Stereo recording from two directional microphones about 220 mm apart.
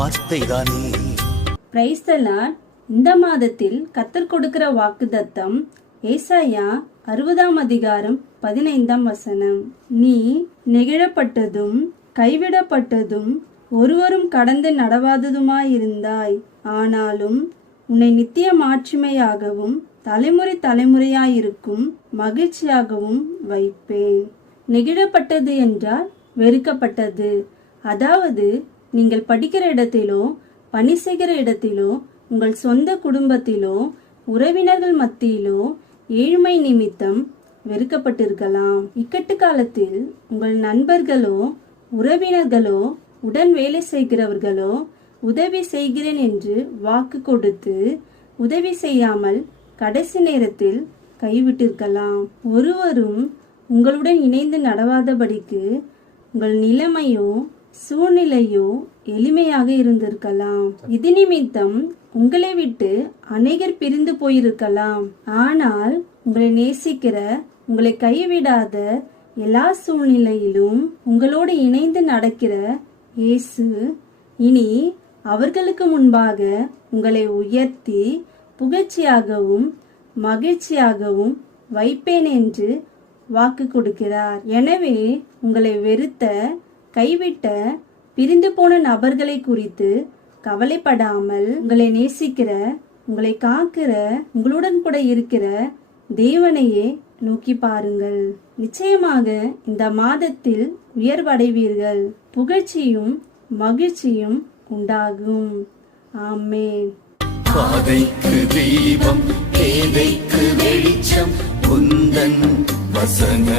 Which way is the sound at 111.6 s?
Centre (ahead or behind).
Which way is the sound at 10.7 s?
50° left (ahead or behind).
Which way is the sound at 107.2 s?
Centre (ahead or behind).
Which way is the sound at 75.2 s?
45° left (ahead or behind).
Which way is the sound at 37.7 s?
45° left (ahead or behind).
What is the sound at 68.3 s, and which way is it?
A woman's voice, 45° left (ahead or behind).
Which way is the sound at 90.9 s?
45° left (ahead or behind).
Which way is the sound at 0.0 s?
Centre (ahead or behind).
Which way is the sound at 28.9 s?
45° left (ahead or behind).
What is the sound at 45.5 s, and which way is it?
A woman's voice, 45° left (ahead or behind).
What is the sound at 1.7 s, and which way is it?
Speech, 45° left (ahead or behind).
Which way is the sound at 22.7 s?
50° left (ahead or behind).